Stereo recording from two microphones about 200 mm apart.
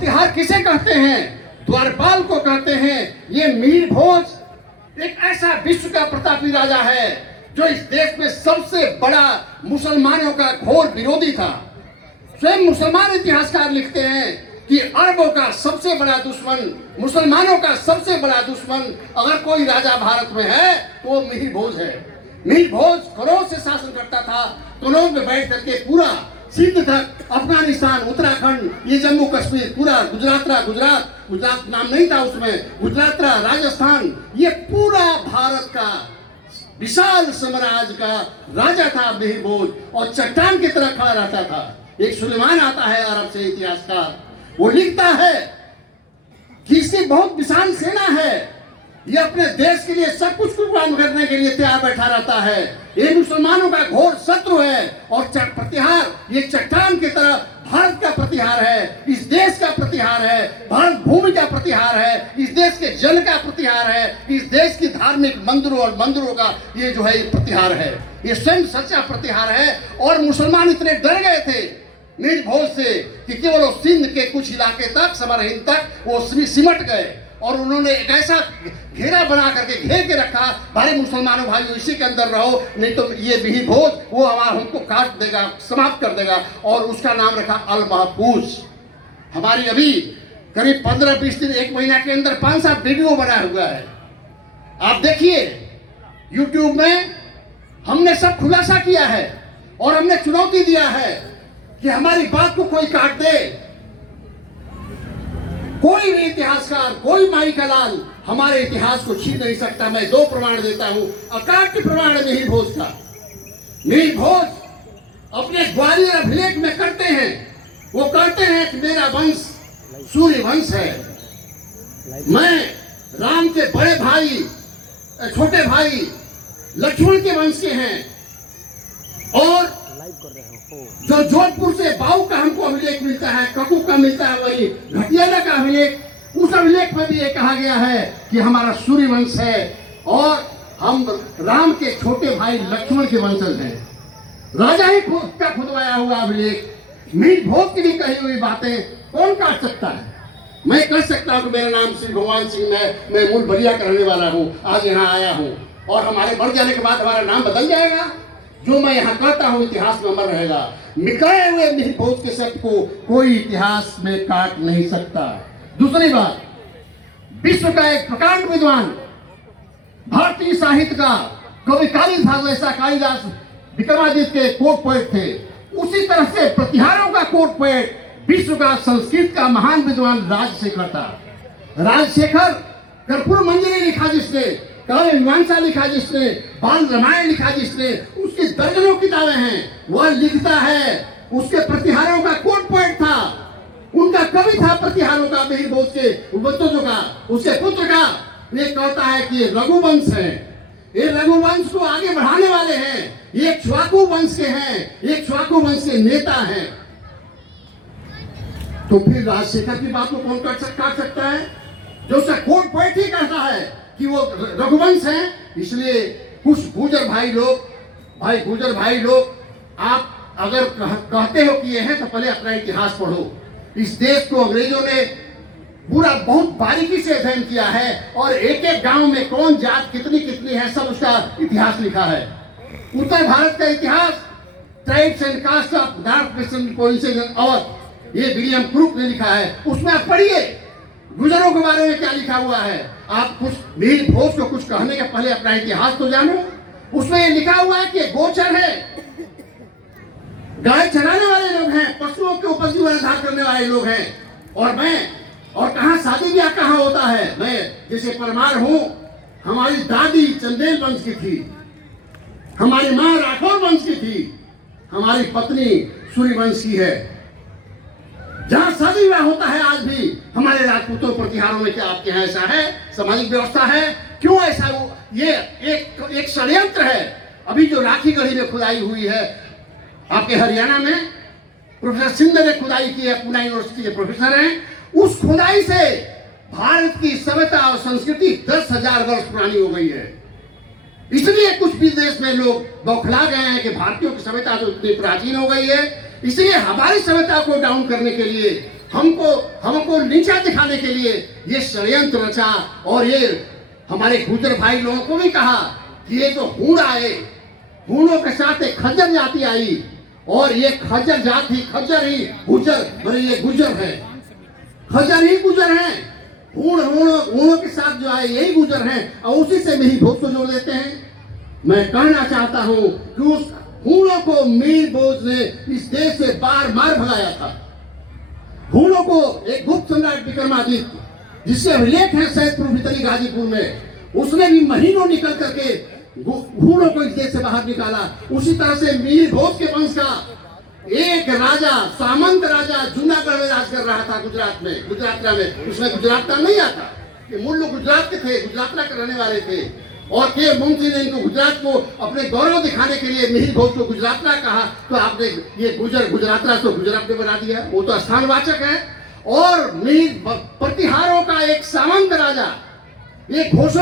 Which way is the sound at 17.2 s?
30° left (ahead or behind).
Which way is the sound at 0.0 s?
30° left (ahead or behind).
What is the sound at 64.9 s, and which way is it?
A man's voice, 35° left (ahead or behind).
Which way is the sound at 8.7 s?
30° left (ahead or behind).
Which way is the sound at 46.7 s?
35° left (ahead or behind).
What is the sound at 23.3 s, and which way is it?
A man's voice, 25° left (ahead or behind).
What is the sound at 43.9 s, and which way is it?
A woman's voice, 35° left (ahead or behind).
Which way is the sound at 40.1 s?
35° left (ahead or behind).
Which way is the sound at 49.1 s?
35° left (ahead or behind).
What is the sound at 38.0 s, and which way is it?
A woman's voice, 35° left (ahead or behind).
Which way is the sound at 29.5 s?
30° left (ahead or behind).